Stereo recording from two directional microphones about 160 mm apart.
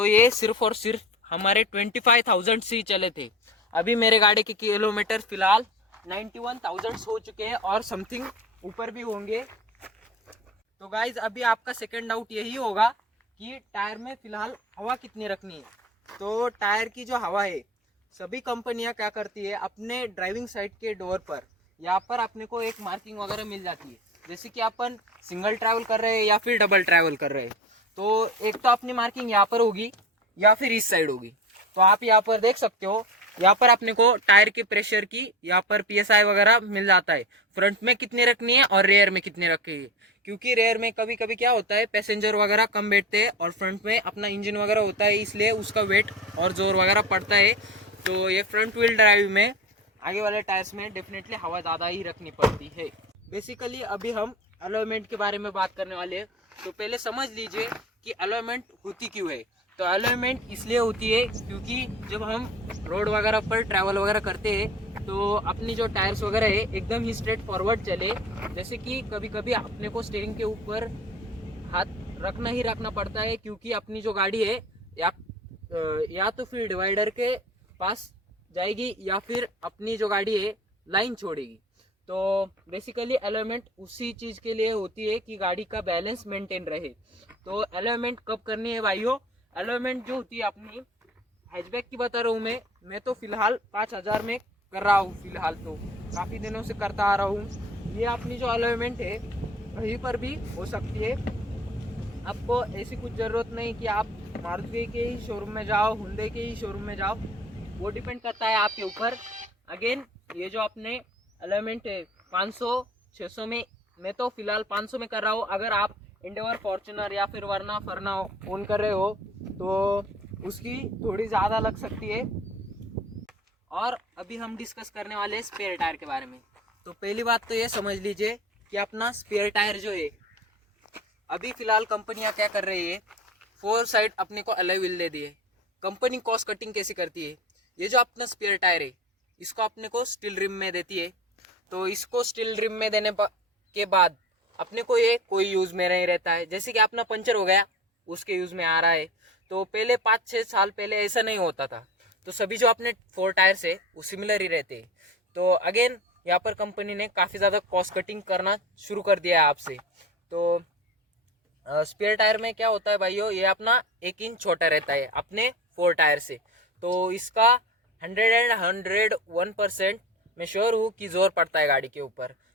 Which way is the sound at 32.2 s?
35° right (ahead or behind).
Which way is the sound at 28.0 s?
35° right (ahead or behind).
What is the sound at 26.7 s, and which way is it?
Speech, 85° right.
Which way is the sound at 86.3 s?
40° right (ahead or behind).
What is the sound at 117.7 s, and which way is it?
Speech, 25° right (ahead or behind).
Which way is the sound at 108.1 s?
Centre (ahead or behind).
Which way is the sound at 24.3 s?
35° right (ahead or behind).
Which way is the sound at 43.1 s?
90° right.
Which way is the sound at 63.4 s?
25° right (ahead or behind).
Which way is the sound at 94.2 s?
10° right (ahead or behind).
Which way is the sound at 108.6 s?
20° right (ahead or behind).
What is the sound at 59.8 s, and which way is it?
Speech, 35° right (ahead or behind).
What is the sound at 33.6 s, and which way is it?
Speech, 90° right.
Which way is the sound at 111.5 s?
30° right (ahead or behind).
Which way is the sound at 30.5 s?
65° right (ahead or behind).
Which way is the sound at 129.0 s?
10° right (ahead or behind).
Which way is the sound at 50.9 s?
55° right (ahead or behind).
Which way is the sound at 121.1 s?
10° right (ahead or behind).